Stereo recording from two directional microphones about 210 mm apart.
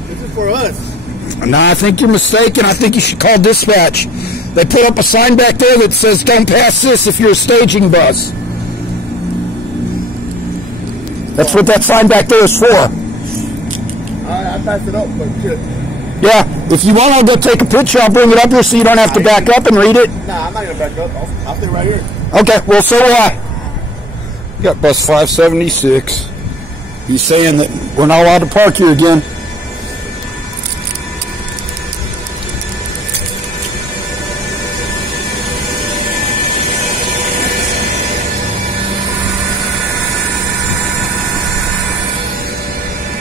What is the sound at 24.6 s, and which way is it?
A man's voice, centre (ahead or behind).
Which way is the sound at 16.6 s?
25° right (ahead or behind).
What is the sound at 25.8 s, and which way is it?
A man's voice, 10° left (ahead or behind).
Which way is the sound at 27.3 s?
30° right (ahead or behind).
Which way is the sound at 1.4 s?
60° left (ahead or behind).